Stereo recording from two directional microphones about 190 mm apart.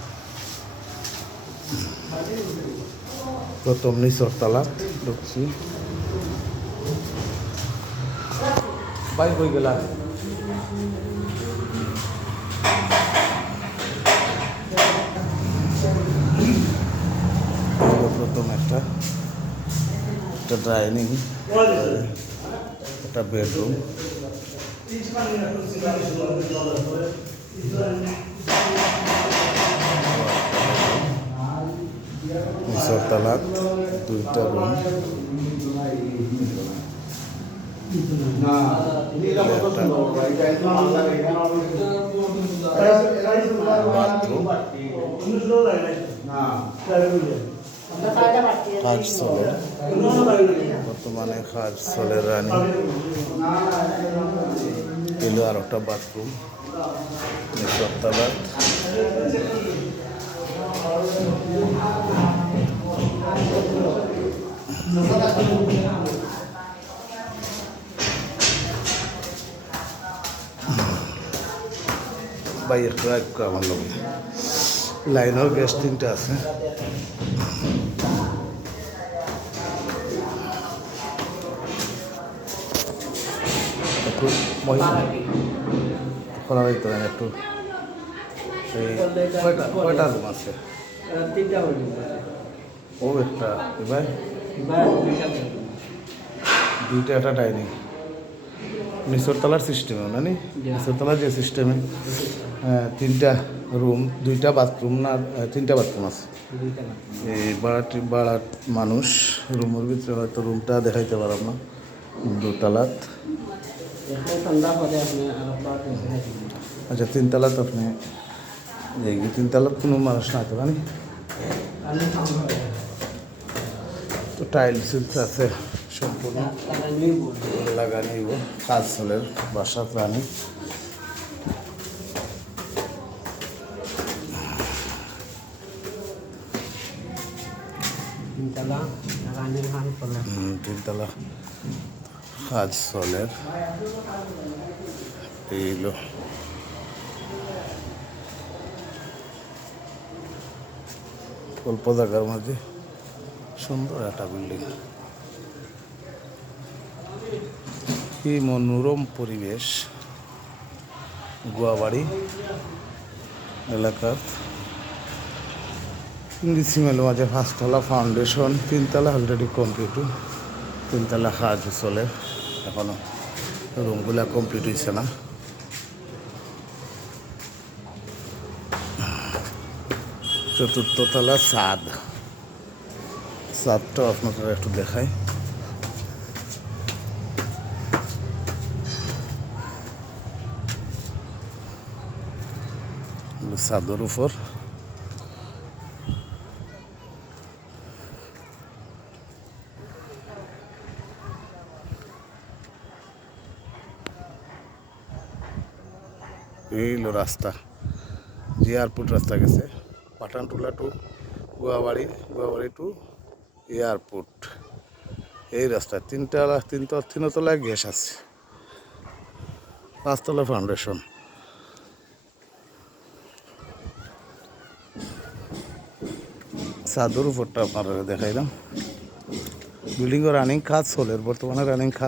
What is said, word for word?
প্রথম নিচর তালা ঢুকছি। বাইক হয়ে গেলাম প্রথম একটা একটা ডাইনিং, একটা বেডরুম, নিচর তালাত দুইটা রুম, বাথরুম, কাজ চলে বর্তমানে, কাজ চলে রানি। এলো আর একটা বাথরুম, নিচর তালাত, বাইরের ড্রাইভ আমার লোক লাইনও গ্যাস তিনটা আছে। একটু খোলা হইতে পারেন একটু। কয়টা কয়টা রুম আছে? ও একটা ভাই দুইটা, একটা ডাইনিং, নিচর তলার সিস্টেমে না নি নিচর তলার যে সিস্টেমে তিনটা রুম, দুইটা বাথরুম না তিনটা বাথরুম আছে। এই বাড়াটি বাড়ার মানুষ রুমের ভিতরে হয়তো রুমটা দেখাইতে পারব না। দুতলাত আচ্ছা, তিনতলাত আপনি এই তিনতলাত কোনো মানুষ না তো জানি তো টাইলস আছে সম্পূর্ণ লাগানি কাজ চলের বাসা প্রাণী। তিনতলা কাজ চলের এইলো অল্প জায়গার মাঝে সুন্দর একটা বিল্ডিং, কি মনোরম পরিবেশ গুয়াবাড়ি এলাকার। সিমেল মাঝে পাঁচতলা ফাউন্ডেশন, তিনতলা অলরেডি কমপ্লিট, তিনতলা কাজ চলে এখনো, রুমগুলা কমপ্লিট হয়েছে না। চতুর্থতলা ছাদ, ছাদটাও আপনাদের একটু দেখাই। ছাদের উপর এইলো রাস্তা, এয়ারপোর্ট রাস্তা গেছে Pathantula two Guabari, Guabari two airport. এই রাস্তা তিনটা তিনটা তিনতলায় গ্যাস আছে, পাঁচতলা ফাউন্ডেশন। ছাদের উপরটা আপনারা দেখাইলাম। বিল্ডিং রানিং কাজ চলে, বর্তমানে রানিং কাজ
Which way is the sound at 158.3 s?
5° left (ahead or behind).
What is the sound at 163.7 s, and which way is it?
Speech, 15° left (ahead or behind).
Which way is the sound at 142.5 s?
Centre (ahead or behind).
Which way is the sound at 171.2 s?
5° right (ahead or behind).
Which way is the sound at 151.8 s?
15° left (ahead or behind).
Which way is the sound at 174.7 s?
5° right (ahead or behind).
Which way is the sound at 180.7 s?
5° left (ahead or behind).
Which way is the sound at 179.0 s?
5° left (ahead or behind).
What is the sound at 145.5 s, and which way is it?
Speech, centre (ahead or behind).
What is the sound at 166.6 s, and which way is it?
Speech, 10° right (ahead or behind).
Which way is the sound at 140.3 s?
10° left (ahead or behind).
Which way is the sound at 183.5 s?
20° left (ahead or behind).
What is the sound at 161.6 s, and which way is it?
Speech, centre (ahead or behind).